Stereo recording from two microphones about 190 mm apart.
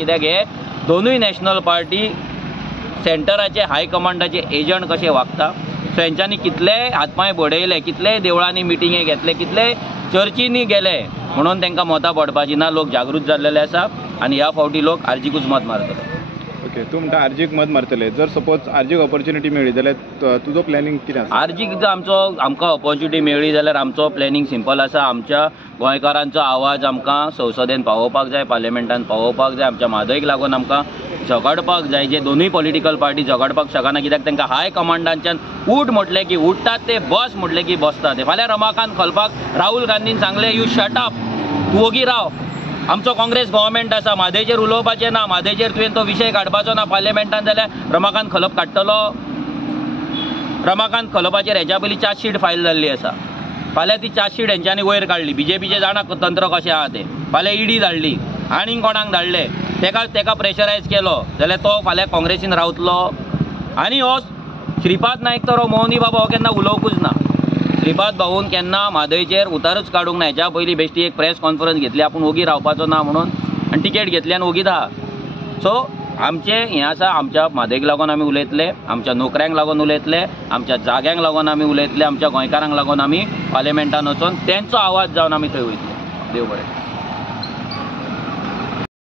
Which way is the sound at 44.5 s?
Centre (ahead or behind).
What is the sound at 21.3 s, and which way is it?
Speech, 5° left (ahead or behind).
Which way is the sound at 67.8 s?
Centre (ahead or behind).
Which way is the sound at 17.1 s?
65° right (ahead or behind).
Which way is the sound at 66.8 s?
10° right (ahead or behind).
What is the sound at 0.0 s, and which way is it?
Speech, 5° left (ahead or behind).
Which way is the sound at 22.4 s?
5° left (ahead or behind).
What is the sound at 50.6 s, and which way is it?
A man's voice, 5° right (ahead or behind).